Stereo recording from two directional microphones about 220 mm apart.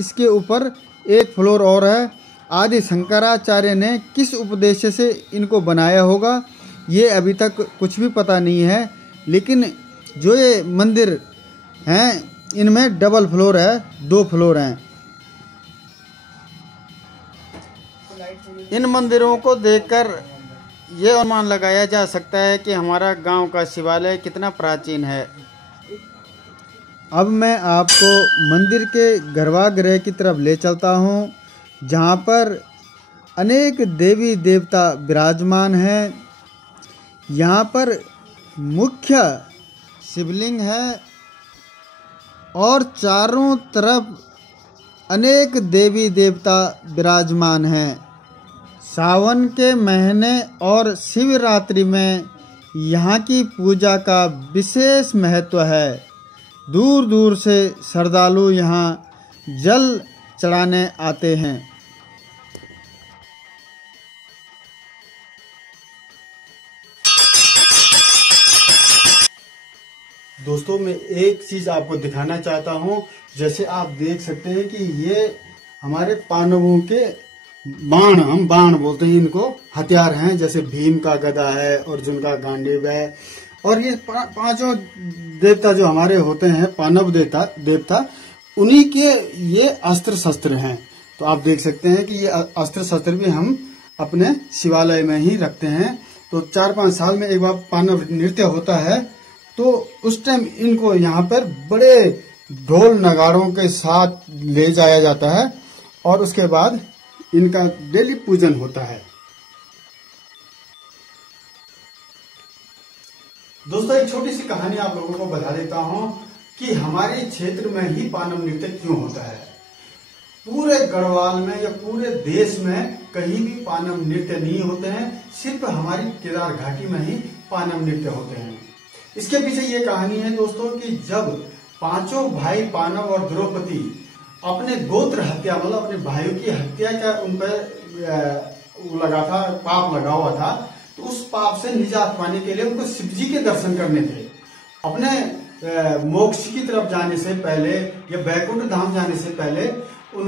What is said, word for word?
इसके ऊपर एक फ्लोर और है। आदि शंकराचार्य ने किस उपदेश से इनको बनाया होगा ये अभी तक कुछ भी पता नहीं है, लेकिन जो ये मंदिर हैं इनमें डबल फ्लोर है, दो फ्लोर हैं। इन मंदिरों को देखकर ये अनुमान लगाया जा सकता है कि हमारा गांव का शिवालय कितना प्राचीन है। अब मैं आपको मंदिर के गर्भगृह की तरफ ले चलता हूँ, जहाँ पर अनेक देवी देवता विराजमान हैं। यहाँ पर मुख्य शिवलिंग है और चारों तरफ अनेक देवी देवता विराजमान हैं। सावन के महीने और शिवरात्रि में यहाँ की पूजा का विशेष महत्व है। दूर दूर से श्रद्धालु यहाँ जल चढ़ाने आते हैं। दोस्तों, मैं एक चीज आपको दिखाना चाहता हूँ। जैसे आप देख सकते हैं कि ये हमारे पांडवों के बाण, हम बाण बोलते हैं इनको, हथियार हैं। जैसे भीम का गदा है, अर्जुन का गांडीव है, और ये पा, पांचों देवता जो हमारे होते हैं पांडव देवता देवता उन्हीं के ये अस्त्र शस्त्र हैं। तो आप देख सकते हैं कि ये अस्त्र शस्त्र भी हम अपने शिवालय में ही रखते हैं। तो चार पांच साल में एक बार पांडव नृत्य होता है, तो उस टाइम इनको यहाँ पर बड़े ढोल नगाड़ों के साथ ले जाया जाता है और उसके बाद इनका डेली पूजन होता है। दोस्तों, एक छोटी सी कहानी आप लोगों को बता देता हूं कि हमारे क्षेत्र में ही पांडव नृत्य क्यों होता है। पूरे गढ़वाल में या पूरे देश में कहीं भी पांडव नृत्य नहीं होते हैं, सिर्फ हमारी केदार घाटी में ही पांडव नृत्य होते हैं। इसके पीछे ये कहानी है दोस्तों कि जब पांचों भाई पांडव और द्रौपदी अपने गोत्र हत्या, मतलब अपने भाइयों की हत्या का उन पर लगा था, पाप लगा हुआ था, तो उस पाप से निजात पाने के लिए उनको शिव जी के दर्शन करने थे। अपने मोक्ष की तरफ जाने से पहले या बैकुंठ धाम जाने से पहले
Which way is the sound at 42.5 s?
10° left (ahead or behind).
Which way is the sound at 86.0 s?
15° right (ahead or behind).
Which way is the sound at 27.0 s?
10° left (ahead or behind).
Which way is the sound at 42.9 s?
15° left (ahead or behind).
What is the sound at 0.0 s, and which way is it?
Speech, 10° left (ahead or behind).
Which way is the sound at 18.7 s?
15° left (ahead or behind).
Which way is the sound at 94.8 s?
10° right (ahead or behind).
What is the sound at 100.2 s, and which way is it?
A man's voice, 10° right (ahead or behind).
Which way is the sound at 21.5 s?
20° left (ahead or behind).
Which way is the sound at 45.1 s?
15° left (ahead or behind).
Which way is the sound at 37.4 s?
10° left (ahead or behind).